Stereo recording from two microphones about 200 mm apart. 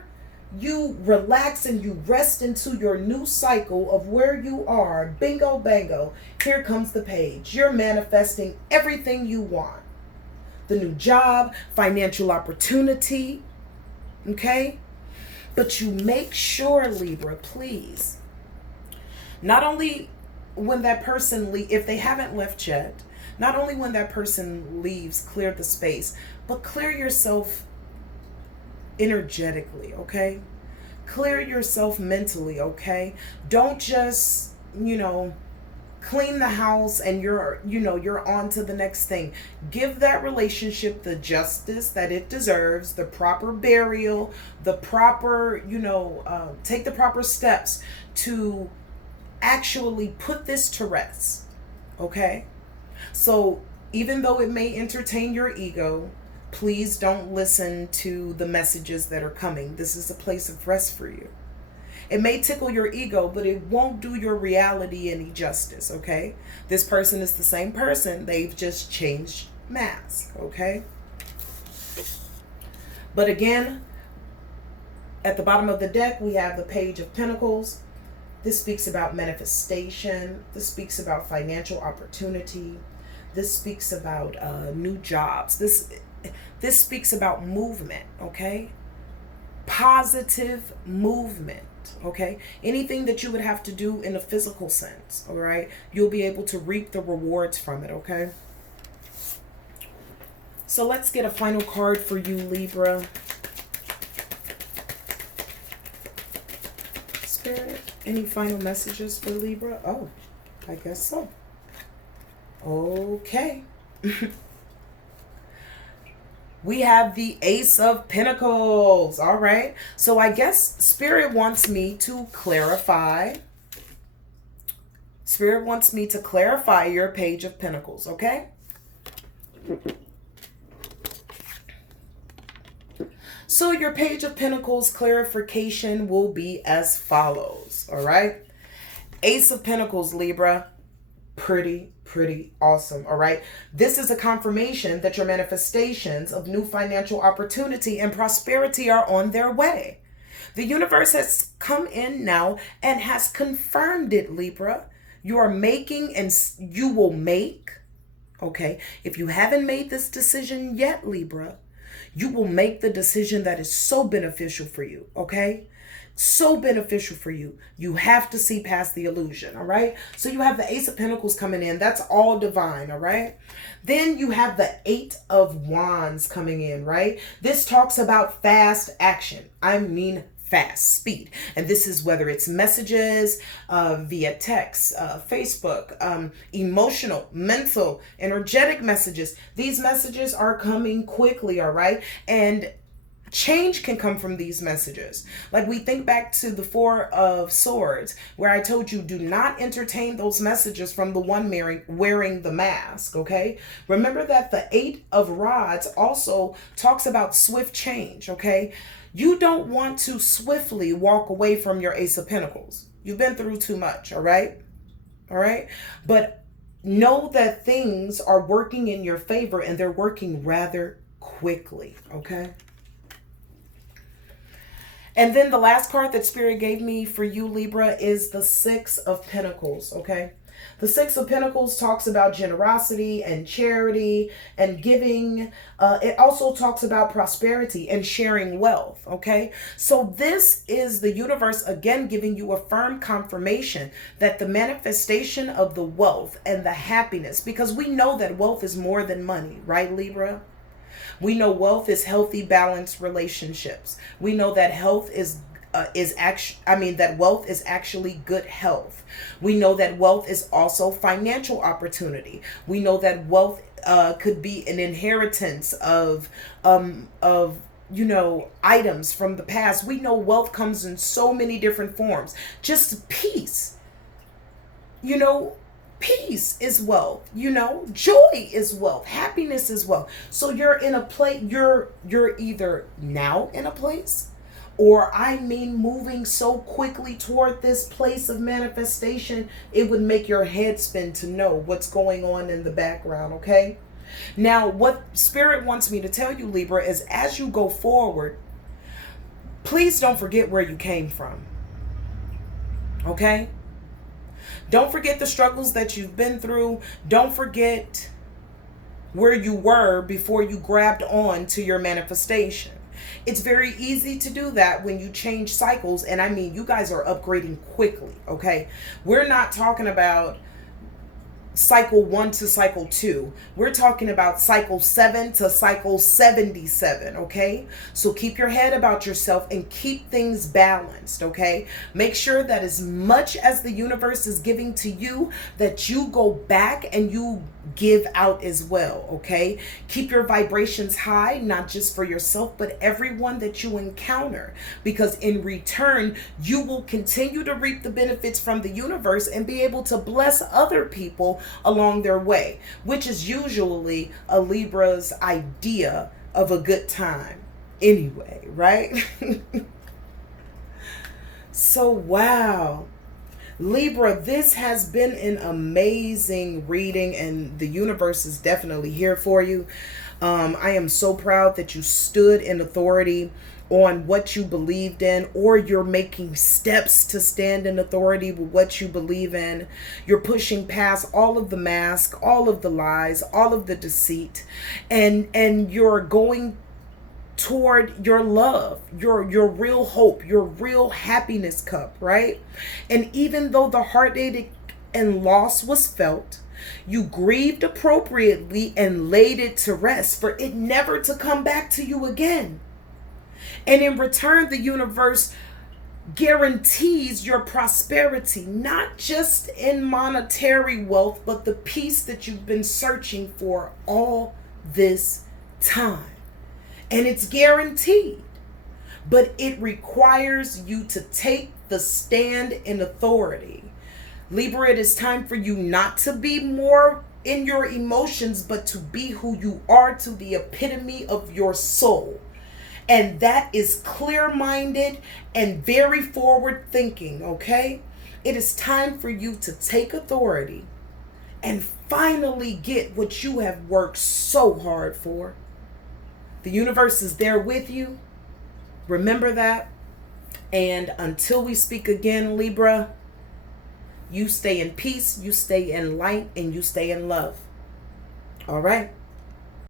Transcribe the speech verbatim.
you relax and you rest into your new cycle of where you are, bingo bango, here comes the page. You're manifesting everything you want. The new job, financial opportunity, okay? But you make sure, Libra, please, not only when that person leaves, if they haven't left yet, not only when that person leaves, clear the space, but clear yourself energetically, okay? Clear yourself mentally, okay? Don't just, you know, clean the house and you're, you know, you're on to the next thing. Give that relationship the justice that it deserves, the proper burial, the proper, you know, uh, take the proper steps to actually put this to rest, okay? So even though it may entertain your ego, please don't listen to the messages that are coming. This is a place of rest for you. It may tickle your ego, but it won't do your reality any justice, okay? This person is the same person. They've just changed mask, okay? But again, at the bottom of the deck, we have the Page of Pentacles. This speaks about manifestation. This speaks about financial opportunity. This speaks about uh, new jobs. This This speaks about movement, okay? Positive movement, okay? Anything that you would have to do in a physical sense, all right? You'll be able to reap the rewards from it, okay? So let's get a final card for you, Libra. Spirit, any final messages for Libra? Oh, I guess so. Okay. We have the Ace of Pentacles. All right. So I guess Spirit wants me to clarify. Spirit wants me to clarify your Page of Pentacles. Okay. So your Page of Pentacles clarification will be as follows. All right. Ace of Pentacles, Libra. Pretty, pretty awesome. All right. This is a confirmation that your manifestations of new financial opportunity and prosperity are on their way. The universe has come in now and has confirmed it, Libra. You are making and you will make. Okay. If you haven't made this decision yet, Libra, you will make the decision that is so beneficial for you. Okay. So beneficial for you. You have to see past the illusion, all right? So you have the Ace of Pentacles coming in. That's all divine, all right? Then you have the Eight of Wands coming in, right? This talks about fast action. I mean fast, speed. And this is whether it's messages, uh, via text, uh, Facebook, um, emotional, mental, energetic messages. These messages are coming quickly, all right? And change can come from these messages. Like we think back to the Four of Swords, where I told you, do not entertain those messages from the one wearing, wearing the mask, okay? Remember that the Eight of Rods also talks about swift change, okay? You don't want to swiftly walk away from your Ace of Pentacles. You've been through too much, all right? All right? But know that things are working in your favor and they're working rather quickly, okay? And then the last card that Spirit gave me for you, Libra, is the Six of Pentacles, okay? The Six of Pentacles talks about generosity and charity and giving. Uh, it also talks about prosperity and sharing wealth, okay? So this is the universe, again, giving you a firm confirmation that the manifestation of the wealth and the happiness, because we know that wealth is more than money, right, Libra? We know wealth is healthy, balanced relationships. We know that health is Uh, is actually, I mean, that wealth is actually good health. We know that wealth is also financial opportunity. We know that wealth uh, could be an inheritance of, um, of, you know, items from the past. We know wealth comes in so many different forms. Just peace, you know, peace is wealth, you know, joy is wealth, happiness is wealth. So you're in a place, you're, you're either now in a place, or I mean moving so quickly toward this place of manifestation, it would make your head spin to know what's going on in the background, okay? Now, what Spirit wants me to tell you, Libra, is as you go forward, please don't forget where you came from, okay? Don't forget the struggles that you've been through. Don't forget where you were before you grabbed on to your manifestation. It's very easy to do that when you change cycles. And I mean, you guys are upgrading quickly, okay? We're not talking about cycle one to cycle two. We're talking about cycle seven to cycle seventy-seven, okay? So keep your head about yourself and keep things balanced, okay? Make sure that as much as the universe is giving to you, that you go back and you give out as well, okay? Keep your vibrations high, not just for yourself, but everyone that you encounter, because in return, you will continue to reap the benefits from the universe and be able to bless other people along their way, which is usually a Libra's idea of a good time anyway, right? So, wow. Libra, this has been an amazing reading, and the universe is definitely here for you. Um, I am so proud that you stood in authority on what you believed in, or you're making steps to stand in authority with what you believe in. You're pushing past all of the mask, all of the lies, all of the deceit, and and you're going toward your love, your your real hope, your real happiness cup, right? And even though the heartache and loss was felt, you grieved appropriately and laid it to rest for it never to come back to you again. And in return, the universe guarantees your prosperity, not just in monetary wealth, but the peace that you've been searching for all this time. And it's guaranteed, but it requires you to take the stand in authority. Libra, it is time for you not to be more in your emotions, but to be who you are, to the epitome of your soul. And that is clear-minded and very forward thinking, okay? It is time for you to take authority and finally get what you have worked so hard for. The universe is there with you. Remember that. And until we speak again, Libra, you stay in peace, you stay in light, and you stay in love. All right.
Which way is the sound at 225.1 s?
45° left (ahead or behind).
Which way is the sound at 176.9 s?
55° left (ahead or behind).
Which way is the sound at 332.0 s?
45° left (ahead or behind).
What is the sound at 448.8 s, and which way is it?
Speech, 45° left (ahead or behind).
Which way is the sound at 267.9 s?
45° left (ahead or behind).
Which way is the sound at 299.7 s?
40° left (ahead or behind).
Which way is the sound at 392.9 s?
55° left (ahead or behind).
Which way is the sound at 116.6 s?
45° left (ahead or behind).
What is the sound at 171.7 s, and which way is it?
Speech, 45° left (ahead or behind).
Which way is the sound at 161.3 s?
55° left (ahead or behind).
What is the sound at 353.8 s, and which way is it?
A woman's voice, 45° left (ahead or behind).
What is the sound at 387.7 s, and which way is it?
Speech, 50° left (ahead or behind).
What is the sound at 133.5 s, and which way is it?
Speech, 40° left (ahead or behind).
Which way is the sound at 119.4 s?
45° left (ahead or behind).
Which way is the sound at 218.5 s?
55° left (ahead or behind).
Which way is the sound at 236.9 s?
55° left (ahead or behind).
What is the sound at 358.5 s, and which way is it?
A woman's voice, 45° left (ahead or behind).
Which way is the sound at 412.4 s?
50° left (ahead or behind).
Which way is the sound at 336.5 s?
45° left (ahead or behind).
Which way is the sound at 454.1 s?
50° left (ahead or behind).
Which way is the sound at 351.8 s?
50° left (ahead or behind).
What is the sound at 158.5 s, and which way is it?
Speech, 50° left (ahead or behind).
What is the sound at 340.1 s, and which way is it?
Speech, 50° left (ahead or behind).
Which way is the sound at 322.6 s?
40° left (ahead or behind).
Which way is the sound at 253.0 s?
45° left (ahead or behind).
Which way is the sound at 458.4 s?
30° left (ahead or behind).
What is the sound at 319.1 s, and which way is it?
Speech, 45° left (ahead or behind).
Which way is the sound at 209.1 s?
50° left (ahead or behind).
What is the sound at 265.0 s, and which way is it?
Speech, 50° left (ahead or behind).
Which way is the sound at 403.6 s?
45° left (ahead or behind).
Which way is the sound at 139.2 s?
40° left (ahead or behind).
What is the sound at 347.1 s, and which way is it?
A woman's voice, 45° left (ahead or behind).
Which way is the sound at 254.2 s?
45° left (ahead or behind).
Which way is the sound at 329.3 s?
45° left (ahead or behind).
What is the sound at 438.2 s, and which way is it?
Speech, 40° left (ahead or behind).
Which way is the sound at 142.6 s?
50° left (ahead or behind).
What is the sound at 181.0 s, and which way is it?
Speech, 45° left (ahead or behind).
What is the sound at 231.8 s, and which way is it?
Speech, 55° left (ahead or behind).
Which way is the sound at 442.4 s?
45° left (ahead or behind).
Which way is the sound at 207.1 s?
45° left (ahead or behind).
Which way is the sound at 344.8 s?
50° left (ahead or behind).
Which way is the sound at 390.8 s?
55° left (ahead or behind).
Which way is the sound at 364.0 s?
35° left (ahead or behind).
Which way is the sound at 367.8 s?
35° left (ahead or behind).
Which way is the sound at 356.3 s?
45° left (ahead or behind).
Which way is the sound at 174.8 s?
55° left (ahead or behind).